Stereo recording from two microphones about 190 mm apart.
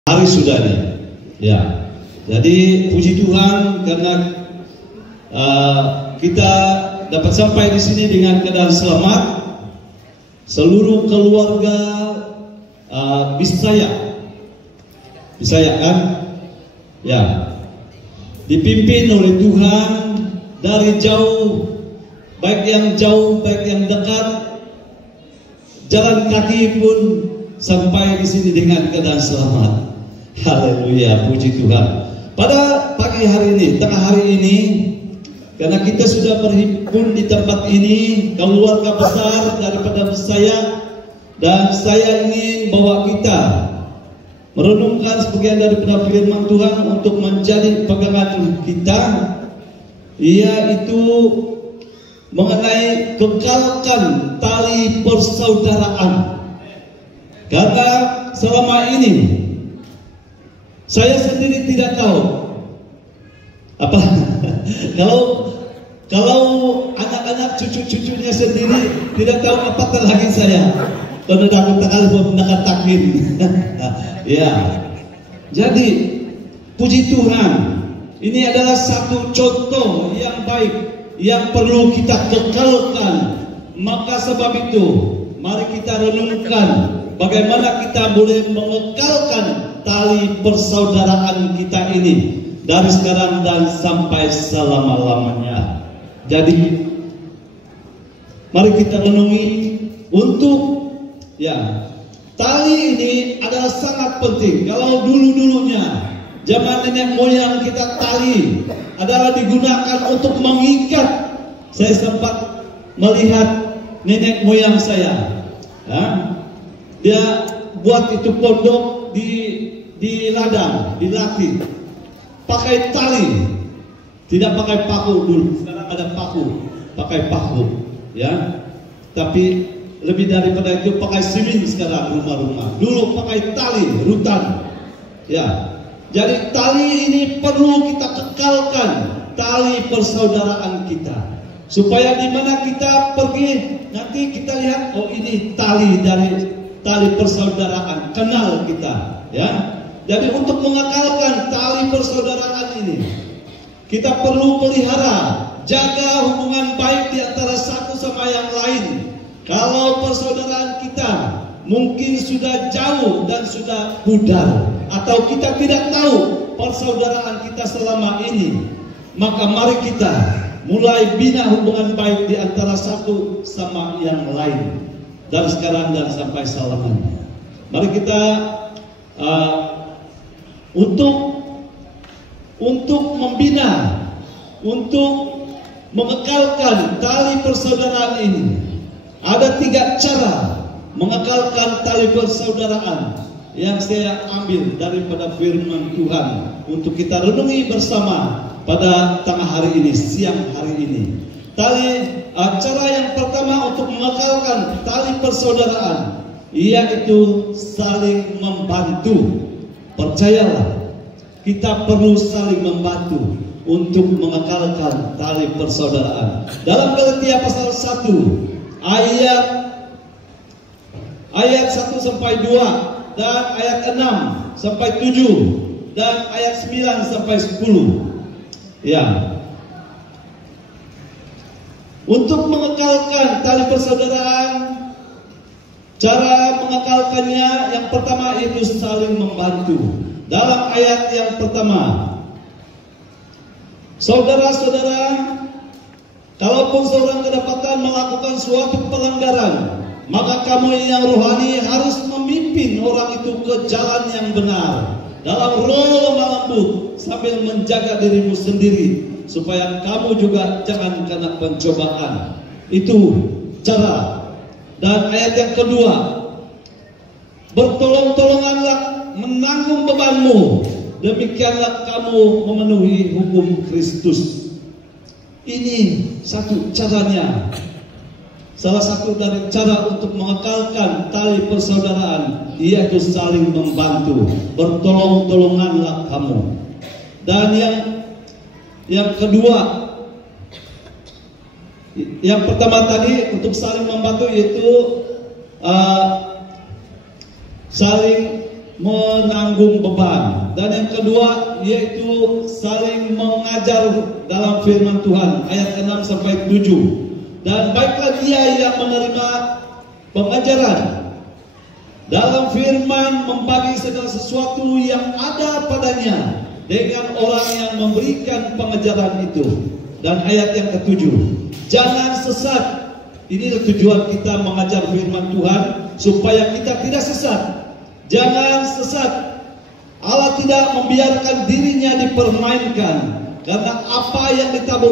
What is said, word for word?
wisudanya. Ya, jadi puji Tuhan karena uh, kita dapat sampai di sini dengan keadaan selamat. Seluruh keluarga uh, Bisaya, Bisaya kan? Ya, dipimpin oleh Tuhan dari jauh, baik yang jauh, baik yang dekat, jalan kaki pun sampai di sini dengan keadaan selamat. Haleluya, puji Tuhan. Pada pagi hari ini, tengah hari ini, karena kita sudah berhimpun di tempat ini, keluarga besar daripada saya, dan saya ingin bawa kita merenungkan sebagian daripada firman Tuhan untuk menjadi pegangan kita, yaitu mengenai kekalkan tali persaudaraan. Karena selama ini saya sendiri tidak tahu apa kalau kalau anak-anak cucu-cucunya sendiri tidak tahu apa lagi saya kalau dapat kali menggunakan takbir. Ya, jadi puji Tuhan, ini adalah satu contoh yang baik yang perlu kita kekalkan. Maka sebab itu mari kita renungkan bagaimana kita boleh mengekalkan tali persaudaraan kita ini dari sekarang dan sampai selama-lamanya. Jadi mari kita renungi untuk ya, tali ini adalah sangat penting. Kalau dulu-dulunya zaman nenek moyang kita, tali adalah digunakan untuk mengikat. Saya sempat melihat nenek moyang saya, ya, dia buat itu pondok di di ladang, di lati, pakai tali, tidak pakai paku dulu. Sekarang ada paku, pakai paku, ya. Tapi lebih daripada itu pakai semen sekarang rumah-rumah. Dulu pakai tali, rutan, ya. Jadi tali ini perlu kita kekalkan, tali persaudaraan kita, supaya di mana kita pergi nanti kita lihat, oh ini tali dari tali persaudaraan, kenal kita, ya. Jadi untuk mengekalkan tali persaudaraan ini, kita perlu pelihara, jaga hubungan baik di antara satu sama yang lain. Kalau persaudaraan kita mungkin sudah jauh dan sudah pudar, atau kita tidak tahu persaudaraan kita selama ini, maka mari kita mulai bina hubungan baik di antara satu sama yang lain dari sekarang dan sampai selamanya. Mari kita uh, untuk untuk membina, untuk mengekalkan tali persaudaraan ini. Ada tiga cara mengekalkan tali persaudaraan yang saya ambil daripada firman Tuhan untuk kita renungi bersama pada tengah hari ini, siang hari ini. Tali uh, cara yang pertama untuk mengekalkan tali persaudaraan yaitu saling membantu. Percayalah, kita perlu saling membantu untuk mengekalkan tali persaudaraan. Dalam Galatia pasal satu ayat ayat satu sampai dua dan ayat enam sampai tujuh dan ayat sembilan sampai sepuluh. Ya. Untuk mengekalkan tali persaudaraan, cara mengekalkannya yang pertama itu saling membantu. Dalam ayat yang pertama, saudara-saudara, kalaupun seorang kedapatan melakukan suatu pelanggaran, maka kamu yang rohani harus memimpin orang itu ke jalan yang benar dalam roh lemah lembut, sambil menjaga dirimu sendiri supaya kamu juga jangan kena pencobaan. Itu cara. Dan ayat yang kedua, bertolong-tolonganlah menanggung bebanmu, demikianlah kamu memenuhi hukum Kristus. Ini satu caranya. Salah satu dari cara untuk mengekalkan tali persaudaraan yaitu saling membantu, bertolong-tolonganlah kamu. Dan yang yang kedua, yang pertama tadi untuk saling membantu yaitu uh, saling menanggung beban, dan yang kedua yaitu saling mengajar dalam firman Tuhan ayat enam sampai tujuh. Dan baiklah dia yang menerima pengajaran dalam firman membagi segala sesuatu yang ada padanya dengan orang yang memberikan pengajaran itu. Dan ayat yang ketujuh, jangan sesat. Ini tujuan kita mengajar firman Tuhan, supaya kita tidak sesat. Jangan sesat. Allah tidak membiarkan dirinya dipermainkan, karena apa yang ditabur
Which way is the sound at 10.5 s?
35° right (ahead or behind).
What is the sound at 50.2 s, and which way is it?
Speech, 35° right (ahead or behind).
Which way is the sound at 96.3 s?
35° right (ahead or behind).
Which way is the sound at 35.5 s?
40° right (ahead or behind).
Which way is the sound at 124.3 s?
35° right (ahead or behind).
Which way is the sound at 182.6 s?
35° right (ahead or behind).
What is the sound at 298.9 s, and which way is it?
Speech, 35° right (ahead or behind).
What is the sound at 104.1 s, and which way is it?
A man's voice, 35° right (ahead or behind).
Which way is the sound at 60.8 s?
35° right (ahead or behind).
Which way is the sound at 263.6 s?
35° right (ahead or behind).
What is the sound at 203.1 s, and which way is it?
A man's voice, 35° right (ahead or behind).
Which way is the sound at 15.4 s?
35° right (ahead or behind).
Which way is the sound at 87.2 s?
35° right (ahead or behind).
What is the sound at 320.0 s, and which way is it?
A man's voice, 35° right (ahead or behind).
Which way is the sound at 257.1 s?
35° right (ahead or behind).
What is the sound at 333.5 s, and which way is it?
A man's voice, 35° right (ahead or behind).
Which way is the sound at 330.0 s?
35° right (ahead or behind).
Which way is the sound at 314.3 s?
35° right (ahead or behind).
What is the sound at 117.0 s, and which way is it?
A man's voice, 35° right (ahead or behind).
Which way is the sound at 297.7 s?
35° right (ahead or behind).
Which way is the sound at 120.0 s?
35° right (ahead or behind).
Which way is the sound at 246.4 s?
35° right (ahead or behind).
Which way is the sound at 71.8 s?
35° right (ahead or behind).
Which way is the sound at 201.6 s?
35° right (ahead or behind).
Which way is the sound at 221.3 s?
35° right (ahead or behind).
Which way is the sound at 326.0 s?
35° right (ahead or behind).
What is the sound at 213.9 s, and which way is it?
A man's voice, 35° right (ahead or behind).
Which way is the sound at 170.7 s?
35° right (ahead or behind).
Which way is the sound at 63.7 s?
35° right (ahead or behind).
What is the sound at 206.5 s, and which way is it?
A man's voice, 35° right (ahead or behind).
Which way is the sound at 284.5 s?
35° right (ahead or behind).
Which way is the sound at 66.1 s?
35° right (ahead or behind).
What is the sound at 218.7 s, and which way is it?
A man's voice, 35° right (ahead or behind).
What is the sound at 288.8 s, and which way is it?
Speech, 35° right (ahead or behind).